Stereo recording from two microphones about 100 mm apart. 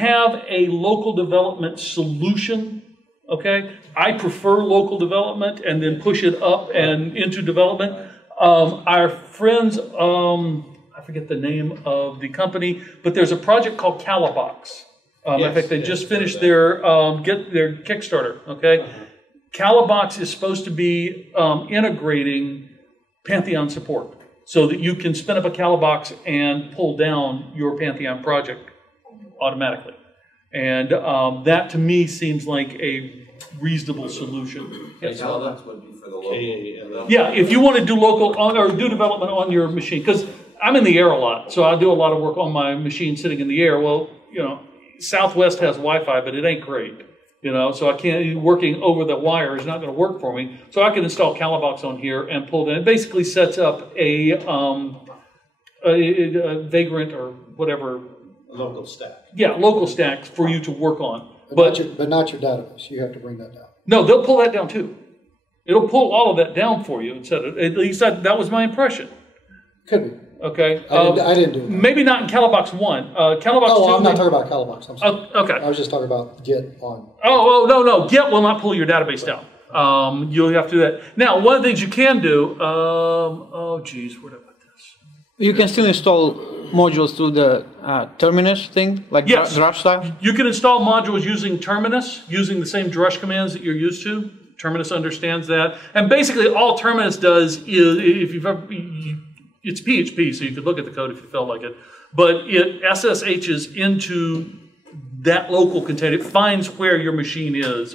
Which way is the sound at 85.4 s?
65° left (ahead or behind).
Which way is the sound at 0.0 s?
5° right (ahead or behind).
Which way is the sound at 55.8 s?
5° left (ahead or behind).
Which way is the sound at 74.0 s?
65° left (ahead or behind).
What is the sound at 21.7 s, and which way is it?
A man's voice, centre (ahead or behind).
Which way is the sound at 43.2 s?
5° left (ahead or behind).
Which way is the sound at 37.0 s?
5° left (ahead or behind).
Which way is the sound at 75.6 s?
65° left (ahead or behind).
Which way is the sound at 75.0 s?
5° left (ahead or behind).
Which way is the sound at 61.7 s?
65° left (ahead or behind).